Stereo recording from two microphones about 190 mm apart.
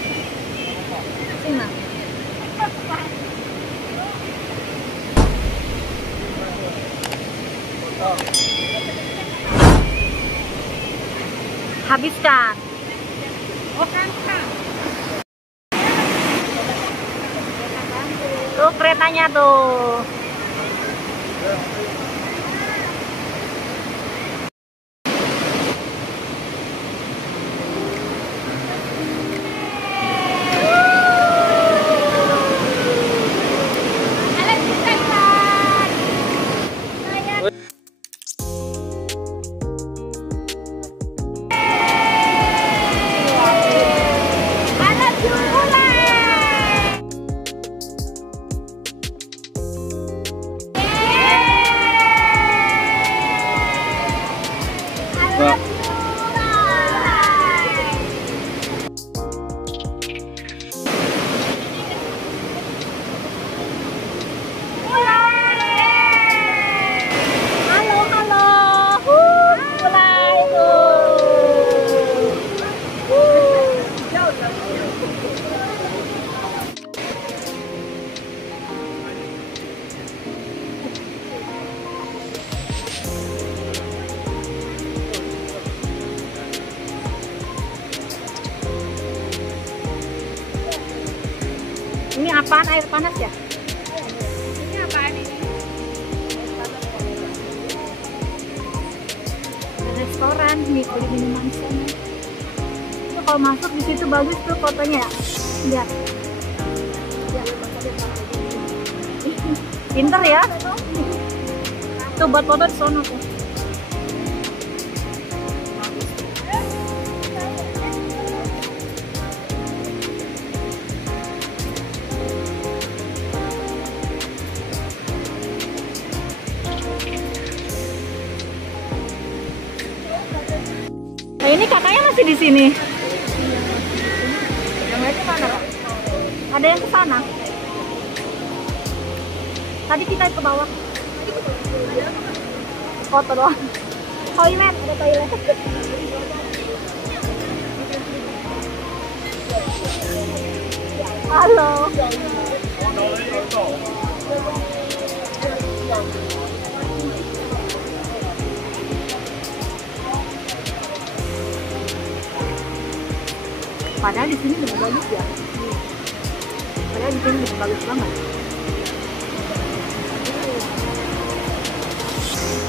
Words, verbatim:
进来。Habiskan. Oh, kan. Tuh keretanya tuh. Ini apaan, air panas ya? Ini apaan ini? Restoran, nih beli minuman sana. Itu kalau masuk di situ bagus tuh fotonya ya. Lihat. Pinter ya? Tuh buat foto di sono tuh. Ini kakaknya masih di sini. Yang lainnya mana, Pak? Ada yang ke sana. Tadi kita ke bawah. Foto doang. Toilet, ada toilet. Halo. Padahal di sini lebih bagus ya. Padahal di sini lebih bagus banget.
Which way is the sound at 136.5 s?
30° right (ahead or behind).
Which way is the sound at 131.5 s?
30° right (ahead or behind).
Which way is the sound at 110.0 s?
15° right (ahead or behind).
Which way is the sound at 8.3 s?
Centre (ahead or behind).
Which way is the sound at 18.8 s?
5° right (ahead or behind).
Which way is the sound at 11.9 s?
5° left (ahead or behind).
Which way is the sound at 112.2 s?
20° right (ahead or behind).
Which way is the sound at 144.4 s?
30° right (ahead or behind).